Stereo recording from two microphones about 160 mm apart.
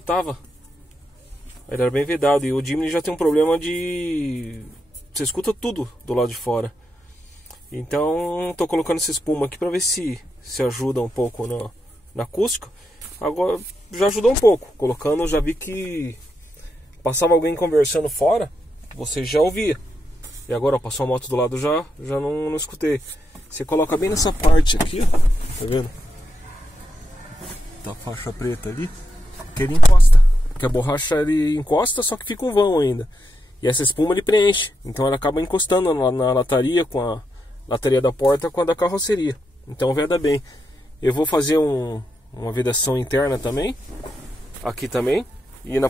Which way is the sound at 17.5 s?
15° left (ahead or behind).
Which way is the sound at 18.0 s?
Centre (ahead or behind).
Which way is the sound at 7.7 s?
5° left (ahead or behind).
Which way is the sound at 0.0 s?
10° left (ahead or behind).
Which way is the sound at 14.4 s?
20° left (ahead or behind).